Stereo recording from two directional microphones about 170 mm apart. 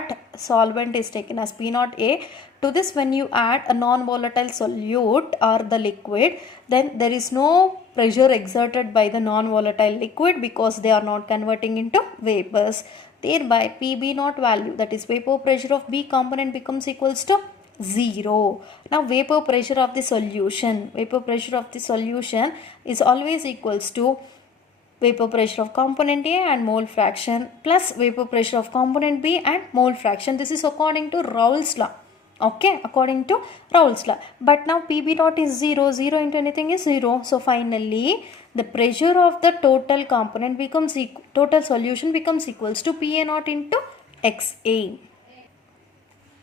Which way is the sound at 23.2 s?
30° left (ahead or behind).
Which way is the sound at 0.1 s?
20° left (ahead or behind).